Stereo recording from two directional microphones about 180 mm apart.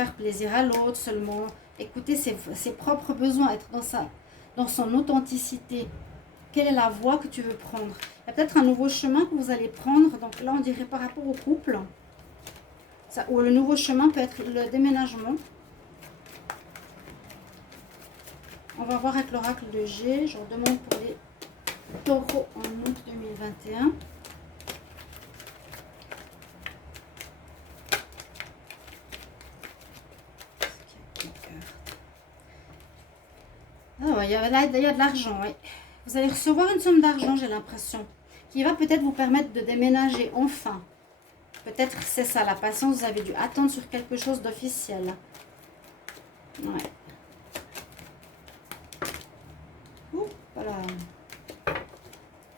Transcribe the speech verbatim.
faire plaisir à l'autre, seulement écouter ses, ses propres besoins, être dans, sa, dans son authenticité. Quelle est la voie que tu veux prendre? Il y a peut-être un nouveau chemin que vous allez prendre. Donc là, on dirait par rapport au couple. Ça, ou le nouveau chemin peut être le déménagement. On va voir avec l'oracle de G. Je redemande pour les taureaux en août deux mille vingt et un. Ah, il y a, là, il y a de l'argent, oui. Vous allez recevoir une somme d'argent, j'ai l'impression, qui va peut-être vous permettre de déménager enfin. Peut-être c'est ça, la patience, vous avez dû attendre sur quelque chose d'officiel. Ouais. Ouh, voilà.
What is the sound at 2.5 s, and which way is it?
A woman's voice, 45° left (ahead or behind).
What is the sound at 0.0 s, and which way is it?
A woman's voice, 45° left (ahead or behind).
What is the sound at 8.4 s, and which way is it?
A woman's voice, 50° left (ahead or behind).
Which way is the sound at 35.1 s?
55° left (ahead or behind).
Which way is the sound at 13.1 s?
45° left (ahead or behind).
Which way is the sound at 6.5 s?
40° left (ahead or behind).